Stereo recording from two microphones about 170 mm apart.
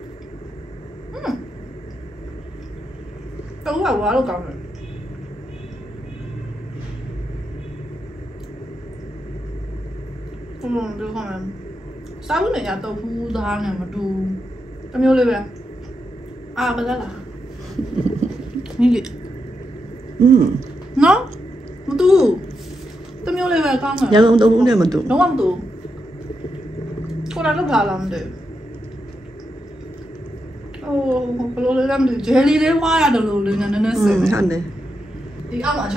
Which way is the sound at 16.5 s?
Centre (ahead or behind).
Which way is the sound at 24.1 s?
30° right (ahead or behind).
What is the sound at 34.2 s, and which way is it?
A woman's voice, 15° right (ahead or behind).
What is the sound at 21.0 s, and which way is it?
A woman's voice, 5° right (ahead or behind).